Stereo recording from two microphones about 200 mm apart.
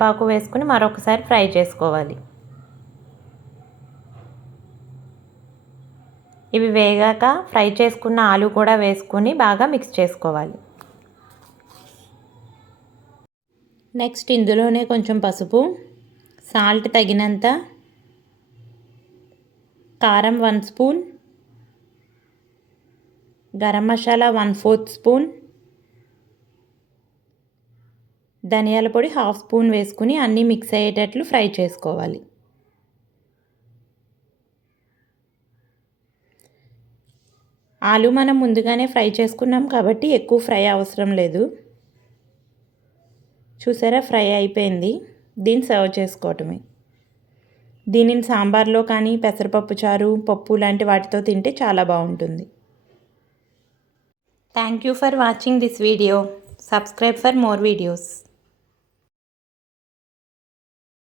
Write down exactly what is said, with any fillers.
కరివేపాకు వేసుకుని మరొకసారి ఫ్రై చేసుకోవాలి. ఇవి వేగాక ఫ్రై చేసుకున్న ఆలు కూడా వేసుకొని బాగా మిక్స్ చేసుకోవాలి. నెక్స్ట్ ఇందులోనే కొంచెం పసుపు, సాల్ట్ తగినంత, కారం one spoon, garam masala one fourth spoon, ధనియాల పొడి హాఫ్ స్పూన్ వేసుకుని అన్నీ మిక్స్ అయ్యేటట్లు ఫ్రై చేసుకోవాలి. ఆలు మనం ముందుగానే ఫ్రై చేసుకున్నాం కాబట్టి ఎక్కువ ఫ్రై అవసరం లేదు. చూసారా, ఫ్రై అయిపోయింది. దీన్ని సర్వ్ చేసుకోవటమే. దీనిని సాంబార్లో కానీ పెసరపప్పు చారు, పప్పు లాంటి వాటితో తింటే చాలా బాగుంటుంది. Thank you for watching this video. Subscribe for more videos.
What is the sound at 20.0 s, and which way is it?
A woman's voice, 15° right (ahead or behind).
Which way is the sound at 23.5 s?
10° right (ahead or behind).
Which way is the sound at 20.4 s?
10° right (ahead or behind).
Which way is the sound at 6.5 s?
10° right (ahead or behind).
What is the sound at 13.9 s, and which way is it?
A woman's voice, 15° right (ahead or behind).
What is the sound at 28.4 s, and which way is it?
Speech, 10° right (ahead or behind).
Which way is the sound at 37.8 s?
10° right (ahead or behind).